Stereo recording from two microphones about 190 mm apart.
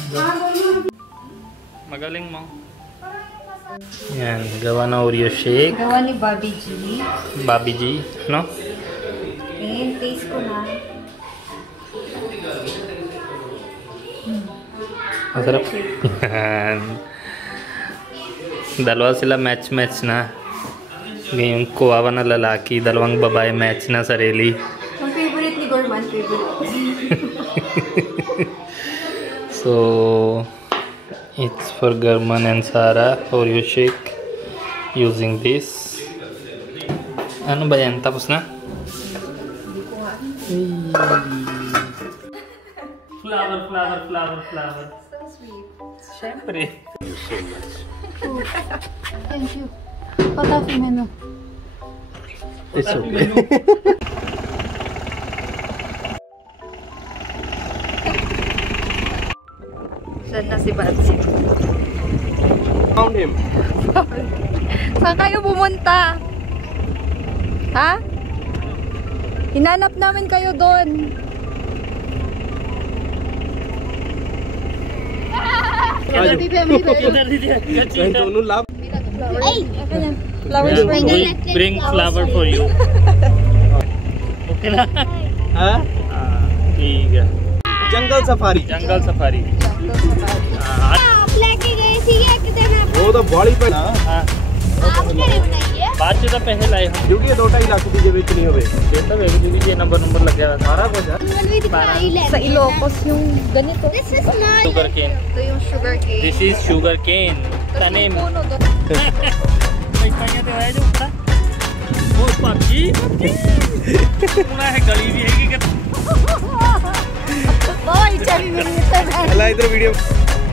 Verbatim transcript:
Magaling mo. Yan, gawa na Oreo shake. Gawa ni Bobby G. Bobby G, no? Okay, taste ko na. Hmm. Masarap. Yan. Dalawa sila match-match na. Ngayong kuwawa na lalaki, dalawang babae match na sarili. Ang favorite ni Gorman, favorite. So, it's for Gorman and Sarah Oreo shake using this. Ano ba yan? Tapos na? Flower, flower, flower, flower. So sweet. Siyempre. Thank you so much. Thank you. Patafi menu. It's okay. Saan na si Batsy? Found him. Saan kayo pumunta? Ha? Hinanap namin kayo doon. Bring flower for you. Okay na? Ha? ठीक है. Jungle safari. Jungle safari. वो तो body पे ना बात तो पैसे लाए ड्यूटी दो ढाई लाख की जेब नहीं होवे ये तो बेबी ड्यूटी ये नंबर नंबर लग गया सारा कुछ sa Ilocos yung ganito sugar cane ito yung sugar cane this is sugar cane tanim España te vaya ऊपर वो पबजी पूरा है गली भी है कि ओए चली मेरी इधर वीडियो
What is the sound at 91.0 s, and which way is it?
Music, 45° left (ahead or behind).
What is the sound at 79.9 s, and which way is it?
Speech, 10° right (ahead or behind).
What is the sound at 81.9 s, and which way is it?
A child's voice, 5° left (ahead or behind).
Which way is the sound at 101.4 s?
50° left (ahead or behind).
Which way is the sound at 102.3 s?
15° left (ahead or behind).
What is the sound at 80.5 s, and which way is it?
A child's voice, 5° right (ahead or behind).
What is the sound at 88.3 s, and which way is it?
A child's voice, 5° right (ahead or behind).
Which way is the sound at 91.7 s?
40° left (ahead or behind).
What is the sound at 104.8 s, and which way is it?
Speech, 15° right (ahead or behind).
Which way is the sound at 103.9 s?
45° left (ahead or behind).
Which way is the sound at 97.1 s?
20° left (ahead or behind).